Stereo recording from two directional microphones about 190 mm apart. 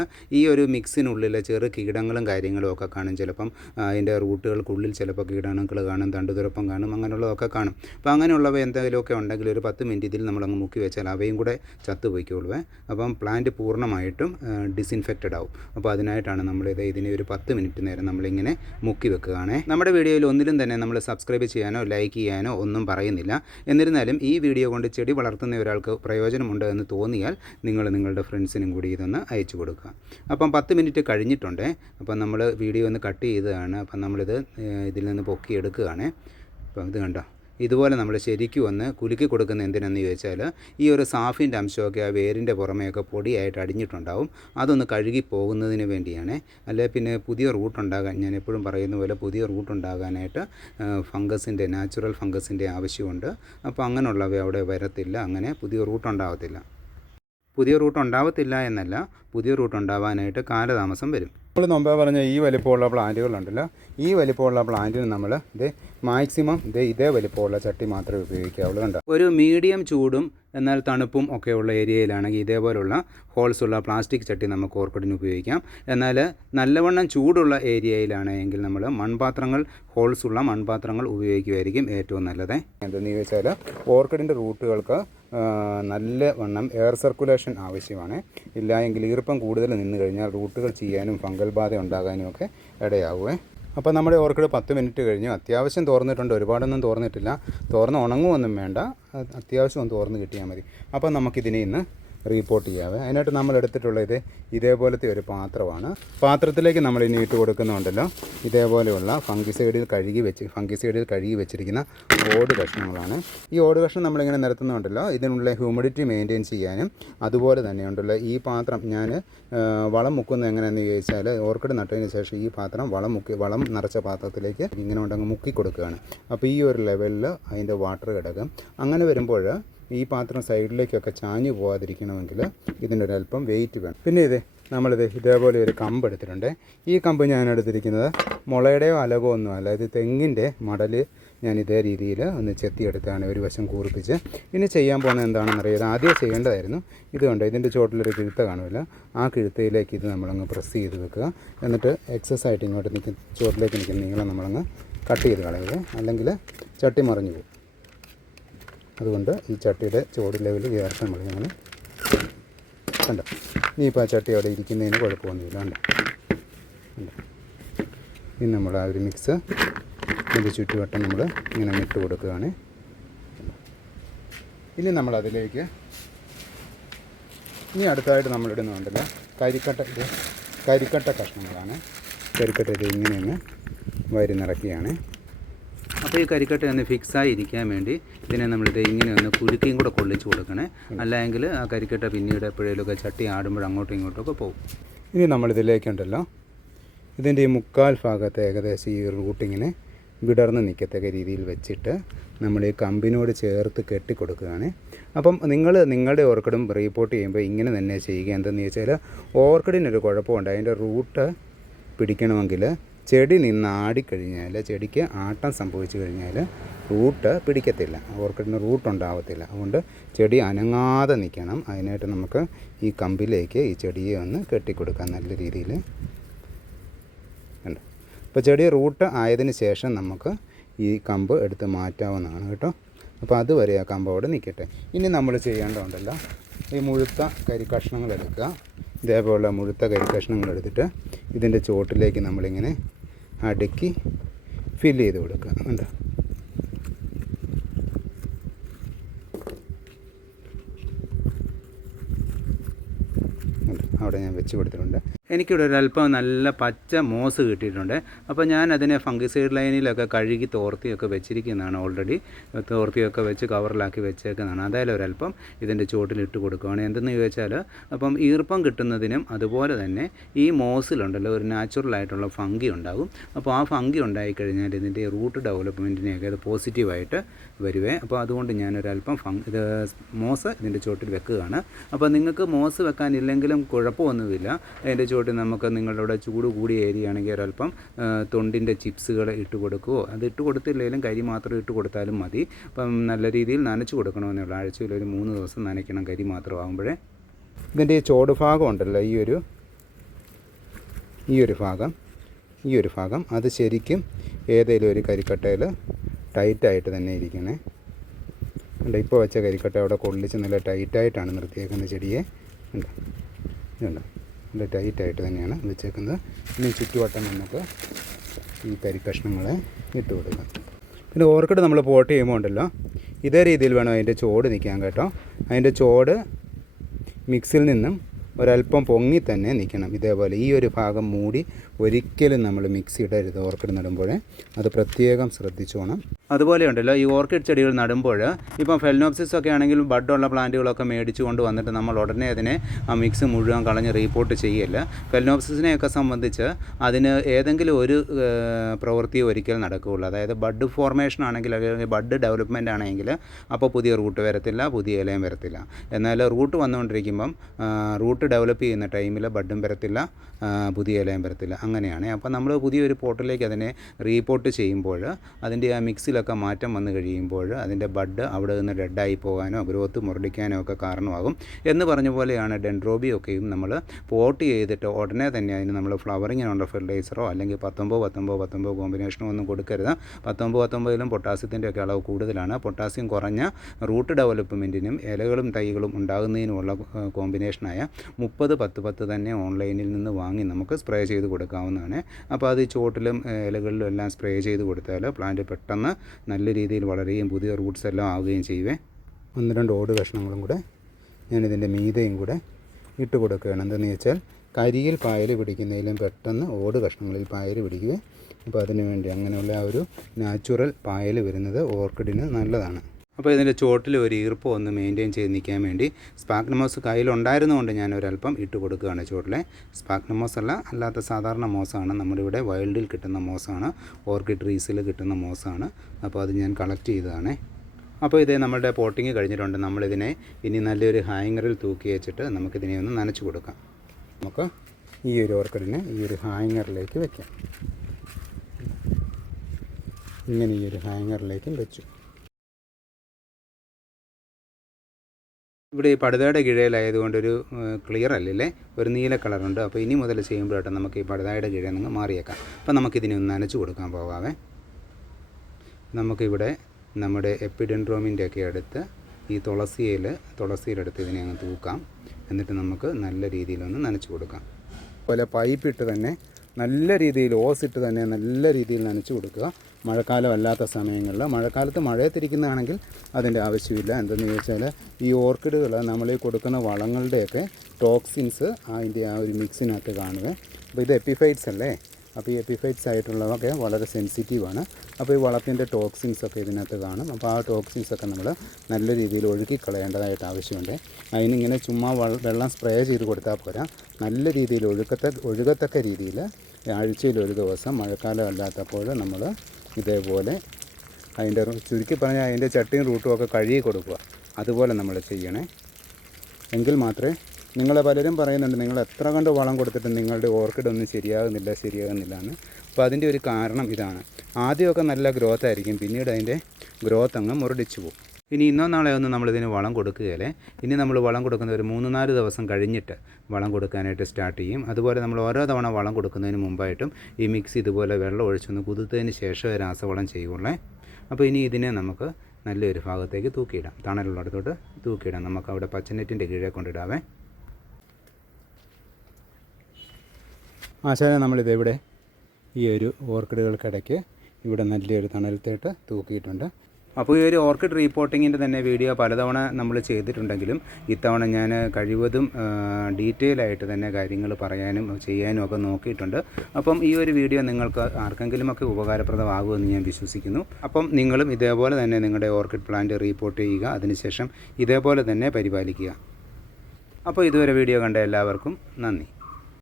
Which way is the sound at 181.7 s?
60° right (ahead or behind).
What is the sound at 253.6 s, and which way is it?
Speech, centre (ahead or behind).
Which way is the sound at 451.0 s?
5° left (ahead or behind).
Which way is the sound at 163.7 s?
25° left (ahead or behind).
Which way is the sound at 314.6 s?
10° left (ahead or behind).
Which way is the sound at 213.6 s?
Centre (ahead or behind).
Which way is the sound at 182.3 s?
5° right (ahead or behind).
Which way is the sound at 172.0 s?
10° left (ahead or behind).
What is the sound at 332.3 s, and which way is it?
Speech, 30° right (ahead or behind).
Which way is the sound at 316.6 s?
65° right (ahead or behind).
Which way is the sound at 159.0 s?
20° left (ahead or behind).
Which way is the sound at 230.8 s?
15° right (ahead or behind).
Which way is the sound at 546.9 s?
10° left (ahead or behind).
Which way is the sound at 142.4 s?
10° left (ahead or behind).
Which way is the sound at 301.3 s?
5° left (ahead or behind).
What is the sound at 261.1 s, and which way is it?
Speech, 5° left (ahead or behind).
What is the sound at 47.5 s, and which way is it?
A man's voice, centre (ahead or behind).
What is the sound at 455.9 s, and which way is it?
Speech, 5° left (ahead or behind).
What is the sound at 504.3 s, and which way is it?
Speech, 10° left (ahead or behind).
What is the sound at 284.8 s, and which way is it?
Speech, 10° left (ahead or behind).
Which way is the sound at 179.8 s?
65° right (ahead or behind).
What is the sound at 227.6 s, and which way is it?
Speech, centre (ahead or behind).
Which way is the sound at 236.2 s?
60° right (ahead or behind).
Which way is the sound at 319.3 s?
20° left (ahead or behind).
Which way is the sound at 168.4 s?
10° left (ahead or behind).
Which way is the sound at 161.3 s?
Centre (ahead or behind).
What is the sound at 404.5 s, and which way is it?
Speech, 25° left (ahead or behind).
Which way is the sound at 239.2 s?
10° left (ahead or behind).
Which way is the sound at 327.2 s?
10° left (ahead or behind).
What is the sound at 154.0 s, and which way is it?
Speech, 10° left (ahead or behind).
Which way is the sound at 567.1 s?
10° left (ahead or behind).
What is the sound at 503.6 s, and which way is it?
Speech, 5° right (ahead or behind).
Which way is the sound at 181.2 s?
60° right (ahead or behind).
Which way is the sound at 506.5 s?
20° left (ahead or behind).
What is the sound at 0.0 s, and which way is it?
Speech, 5° left (ahead or behind).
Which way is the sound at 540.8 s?
20° right (ahead or behind).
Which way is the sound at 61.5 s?
20° right (ahead or behind).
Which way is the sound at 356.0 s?
Centre (ahead or behind).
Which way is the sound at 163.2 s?
Centre (ahead or behind).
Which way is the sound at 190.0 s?
10° left (ahead or behind).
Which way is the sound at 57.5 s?
5° left (ahead or behind).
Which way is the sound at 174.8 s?
20° left (ahead or behind).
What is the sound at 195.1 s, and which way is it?
Speech, 10° right (ahead or behind).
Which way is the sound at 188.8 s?
5° right (ahead or behind).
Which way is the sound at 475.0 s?
25° left (ahead or behind).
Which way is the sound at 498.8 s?
25° left (ahead or behind).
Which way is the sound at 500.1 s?
25° left (ahead or behind).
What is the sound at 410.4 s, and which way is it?
Speech, centre (ahead or behind).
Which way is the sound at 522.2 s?
5° left (ahead or behind).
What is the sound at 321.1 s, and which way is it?
Speech, 5° right (ahead or behind).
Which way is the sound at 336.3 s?
10° left (ahead or behind).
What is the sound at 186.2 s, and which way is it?
Speech, 10° left (ahead or behind).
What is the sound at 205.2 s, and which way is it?
Speech, centre (ahead or behind).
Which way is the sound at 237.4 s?
30° right (ahead or behind).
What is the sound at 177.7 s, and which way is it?
Speech, 20° left (ahead or behind).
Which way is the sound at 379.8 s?
5° left (ahead or behind).